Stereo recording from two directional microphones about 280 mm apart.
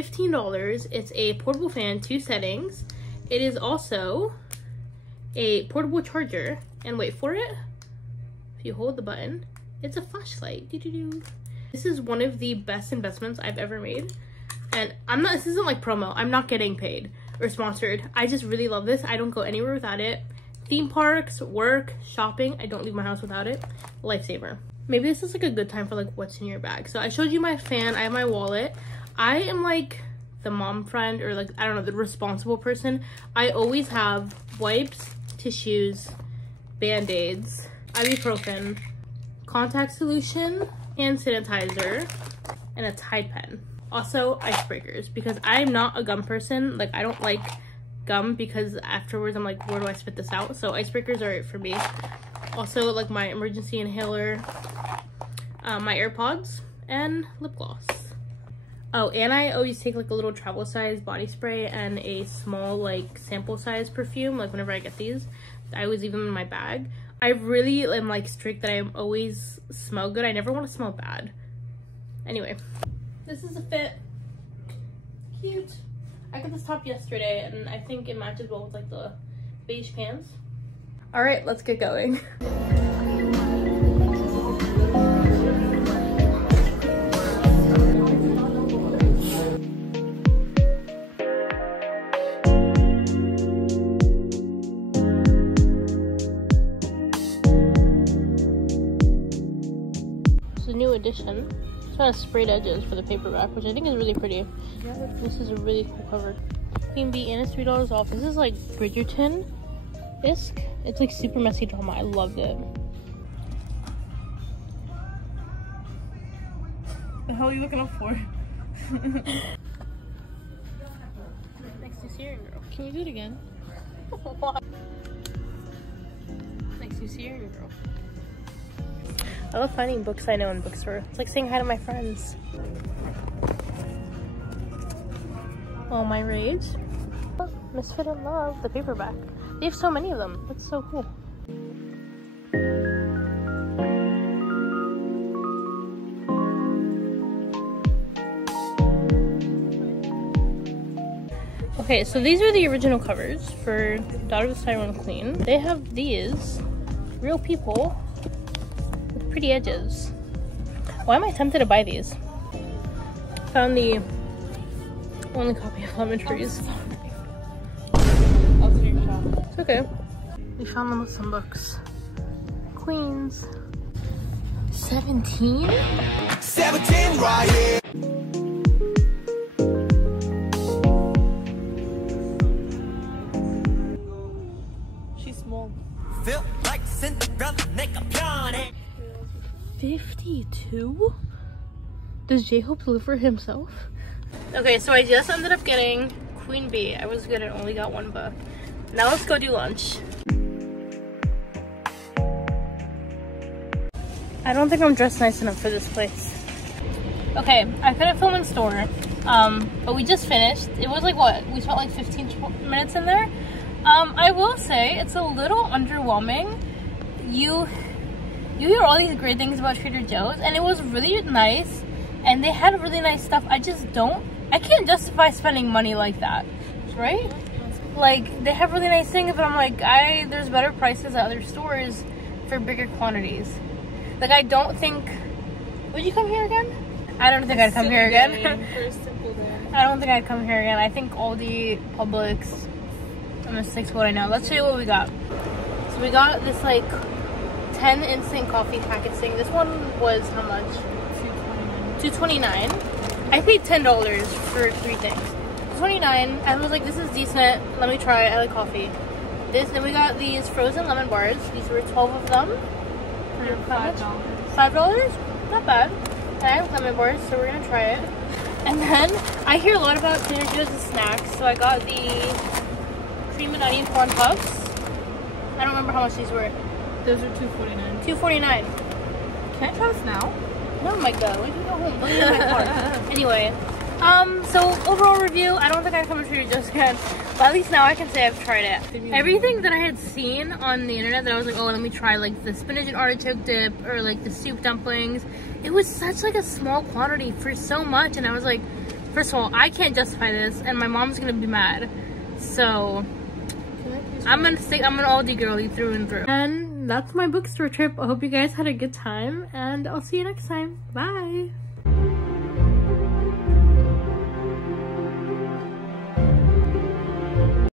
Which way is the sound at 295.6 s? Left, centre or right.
Centre.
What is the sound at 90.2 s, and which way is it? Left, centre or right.
Music, centre.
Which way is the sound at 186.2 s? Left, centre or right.
Centre.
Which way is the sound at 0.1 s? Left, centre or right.
Centre.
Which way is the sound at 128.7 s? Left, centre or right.
Centre.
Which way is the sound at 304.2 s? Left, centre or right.
Centre.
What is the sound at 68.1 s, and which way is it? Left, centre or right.
A woman's voice, centre.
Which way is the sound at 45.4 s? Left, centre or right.
Centre.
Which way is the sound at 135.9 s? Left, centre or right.
Left.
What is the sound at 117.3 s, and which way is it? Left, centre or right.
Speech, left.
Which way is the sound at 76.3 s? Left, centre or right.
Centre.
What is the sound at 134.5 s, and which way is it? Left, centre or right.
Music, left.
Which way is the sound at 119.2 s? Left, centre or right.
Centre.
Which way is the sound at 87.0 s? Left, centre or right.
Centre.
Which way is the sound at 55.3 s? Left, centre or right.
Centre.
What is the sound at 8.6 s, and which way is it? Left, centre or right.
Speech, centre.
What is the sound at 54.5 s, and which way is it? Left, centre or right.
Crumpling, centre.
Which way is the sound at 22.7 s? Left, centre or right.
Centre.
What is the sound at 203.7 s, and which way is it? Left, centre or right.
Music, centre.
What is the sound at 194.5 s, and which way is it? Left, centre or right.
Speech, centre.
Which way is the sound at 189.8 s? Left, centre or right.
Centre.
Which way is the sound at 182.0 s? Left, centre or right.
Centre.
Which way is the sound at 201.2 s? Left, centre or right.
Centre.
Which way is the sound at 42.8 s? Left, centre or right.
Centre.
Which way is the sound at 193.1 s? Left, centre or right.
Right.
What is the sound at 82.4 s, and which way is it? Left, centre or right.
Music, centre.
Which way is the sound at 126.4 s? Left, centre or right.
Centre.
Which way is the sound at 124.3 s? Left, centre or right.
Centre.